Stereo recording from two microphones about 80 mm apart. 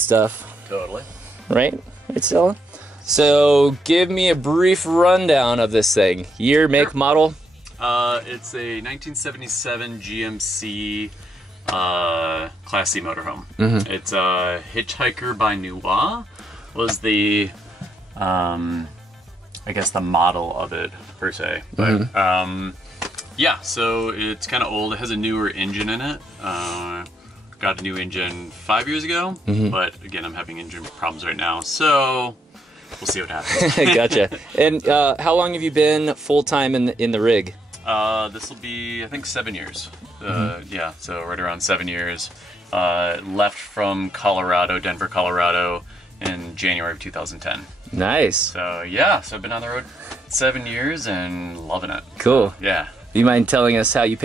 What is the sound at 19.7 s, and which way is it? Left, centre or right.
Speech, right.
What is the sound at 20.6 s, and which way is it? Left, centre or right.
Speech, centre.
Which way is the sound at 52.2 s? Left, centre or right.
Centre.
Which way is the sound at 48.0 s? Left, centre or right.
Centre.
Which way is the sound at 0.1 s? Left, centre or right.
Right.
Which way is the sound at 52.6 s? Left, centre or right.
Centre.